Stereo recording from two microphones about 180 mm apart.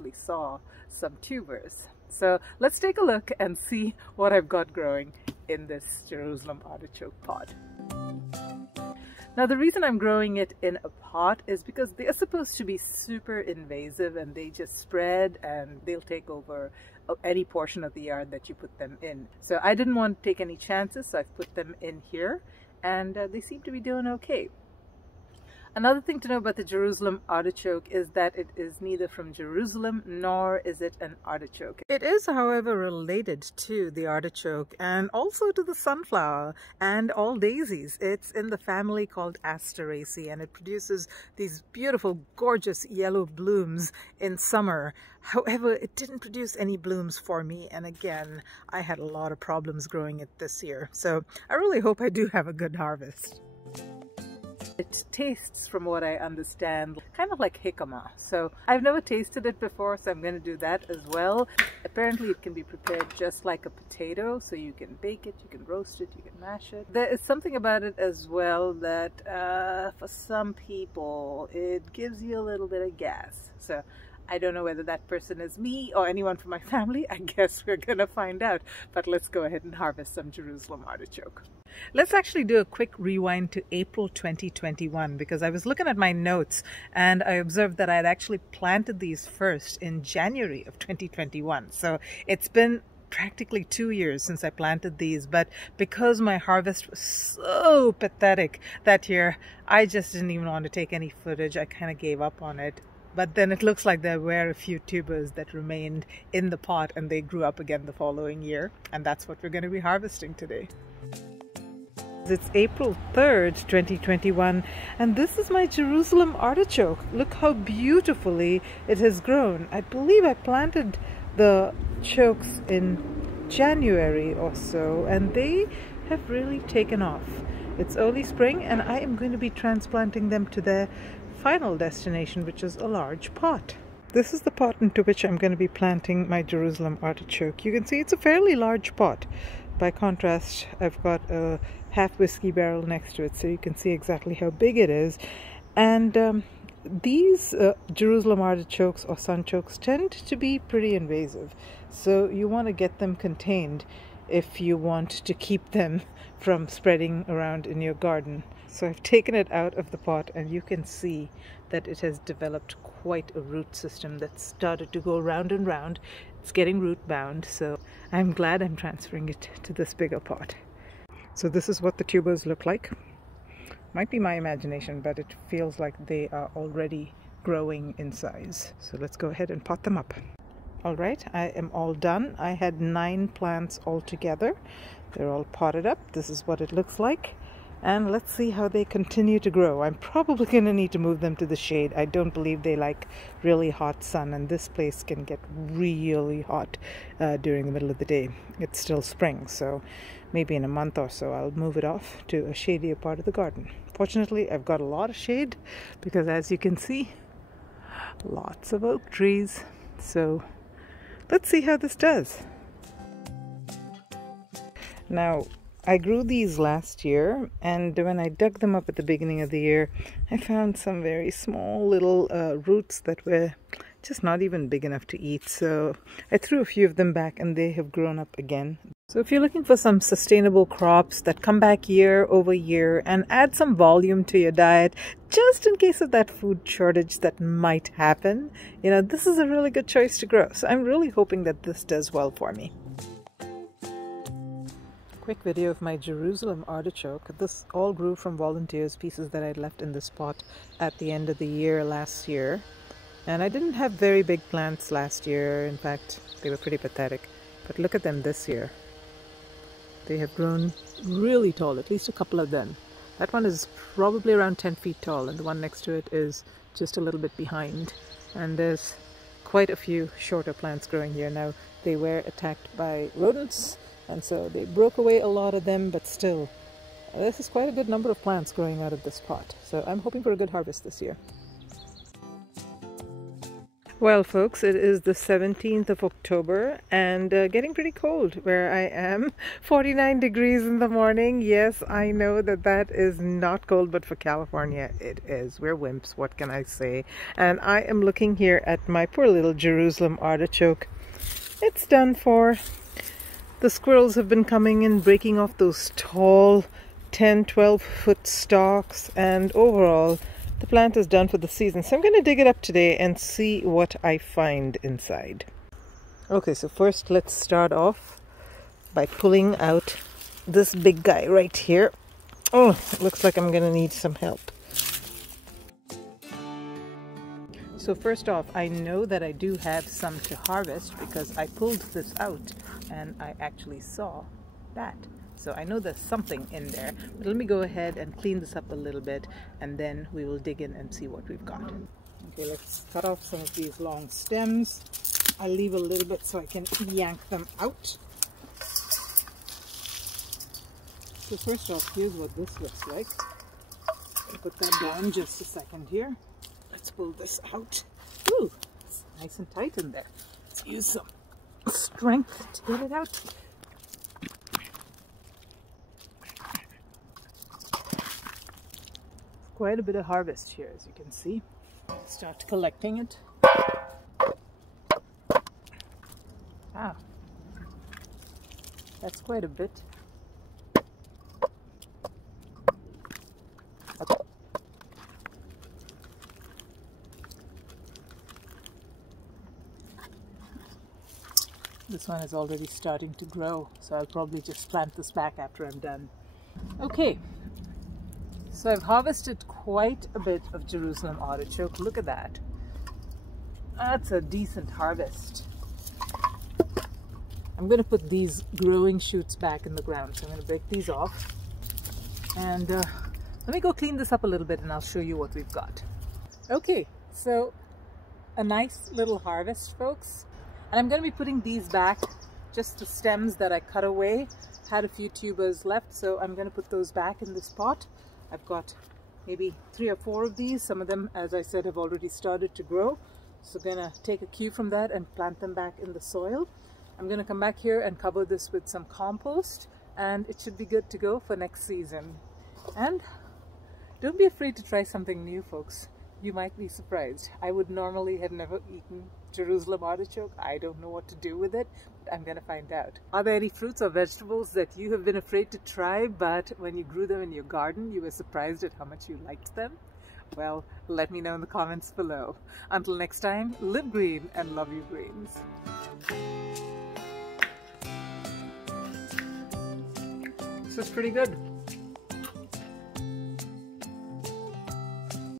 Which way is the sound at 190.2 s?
Centre (ahead or behind).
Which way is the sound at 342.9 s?
30° right (ahead or behind).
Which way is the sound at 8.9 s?
10° left (ahead or behind).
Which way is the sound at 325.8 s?
Centre (ahead or behind).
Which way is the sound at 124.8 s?
10° left (ahead or behind).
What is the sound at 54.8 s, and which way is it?
Speech, 10° left (ahead or behind).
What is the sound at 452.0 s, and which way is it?
Speech, 20° right (ahead or behind).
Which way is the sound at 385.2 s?
5° left (ahead or behind).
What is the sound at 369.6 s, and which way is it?
Speech, 15° right (ahead or behind).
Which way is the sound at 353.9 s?
10° right (ahead or behind).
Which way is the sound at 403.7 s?
20° right (ahead or behind).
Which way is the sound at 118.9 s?
10° left (ahead or behind).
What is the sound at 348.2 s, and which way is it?
Dishes, 15° right (ahead or behind).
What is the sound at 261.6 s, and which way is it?
Speech, 30° right (ahead or behind).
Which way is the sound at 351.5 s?
40° right (ahead or behind).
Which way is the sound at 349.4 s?
Centre (ahead or behind).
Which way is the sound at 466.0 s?
Centre (ahead or behind).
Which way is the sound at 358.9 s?
25° right (ahead or behind).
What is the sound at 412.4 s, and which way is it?
Speech, 20° right (ahead or behind).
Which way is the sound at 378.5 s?
5° left (ahead or behind).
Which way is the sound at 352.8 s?
15° right (ahead or behind).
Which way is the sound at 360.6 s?
30° right (ahead or behind).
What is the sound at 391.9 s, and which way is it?
Speech, 25° right (ahead or behind).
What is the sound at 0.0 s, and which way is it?
Speech, 10° left (ahead or behind).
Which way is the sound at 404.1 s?
20° right (ahead or behind).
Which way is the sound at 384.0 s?
25° right (ahead or behind).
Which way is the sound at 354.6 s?
25° right (ahead or behind).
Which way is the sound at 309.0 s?
Centre (ahead or behind).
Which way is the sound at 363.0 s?
20° right (ahead or behind).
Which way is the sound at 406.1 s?
5° right (ahead or behind).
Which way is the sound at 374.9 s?
15° right (ahead or behind).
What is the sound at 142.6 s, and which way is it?
Speech, 10° left (ahead or behind).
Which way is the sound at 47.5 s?
20° right (ahead or behind).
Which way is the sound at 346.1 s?
35° right (ahead or behind).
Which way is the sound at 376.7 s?
15° right (ahead or behind).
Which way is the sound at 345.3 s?
35° right (ahead or behind).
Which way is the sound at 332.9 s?
5° right (ahead or behind).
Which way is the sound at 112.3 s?
5° left (ahead or behind).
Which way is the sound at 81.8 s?
5° right (ahead or behind).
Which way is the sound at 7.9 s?
Centre (ahead or behind).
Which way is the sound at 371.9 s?
50° right (ahead or behind).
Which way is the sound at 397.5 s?
15° right (ahead or behind).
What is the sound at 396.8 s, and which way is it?
Speech, 25° right (ahead or behind).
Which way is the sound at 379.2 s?
20° right (ahead or behind).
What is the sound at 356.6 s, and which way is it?
Speech, 30° right (ahead or behind).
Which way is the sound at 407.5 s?
25° right (ahead or behind).